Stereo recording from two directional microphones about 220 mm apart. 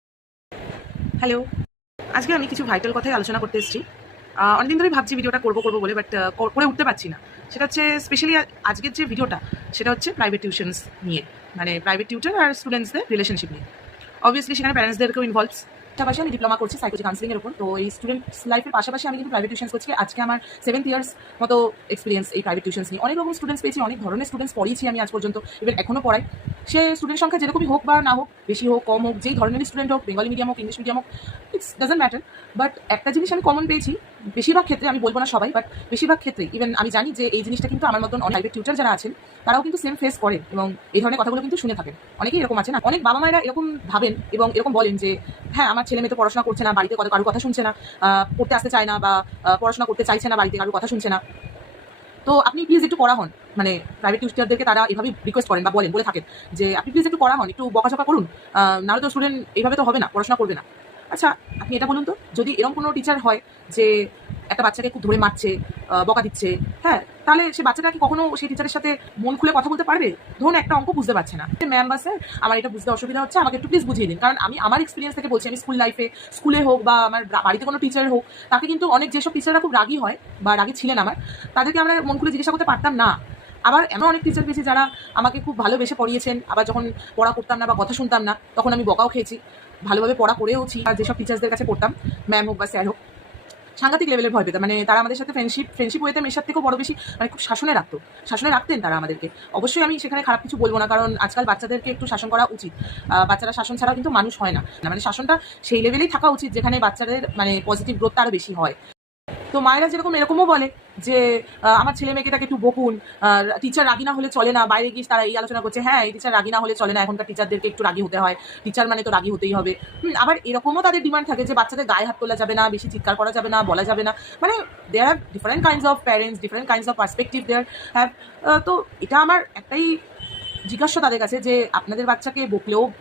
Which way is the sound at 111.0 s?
15° right (ahead or behind).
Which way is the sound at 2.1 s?
10° right (ahead or behind).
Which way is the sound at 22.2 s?
15° right (ahead or behind).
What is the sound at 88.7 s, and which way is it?
Speech, 15° right (ahead or behind).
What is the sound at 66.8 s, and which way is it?
A woman's voice, 15° right (ahead or behind).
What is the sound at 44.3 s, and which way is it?
Speech, 15° right (ahead or behind).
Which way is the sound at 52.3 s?
15° right (ahead or behind).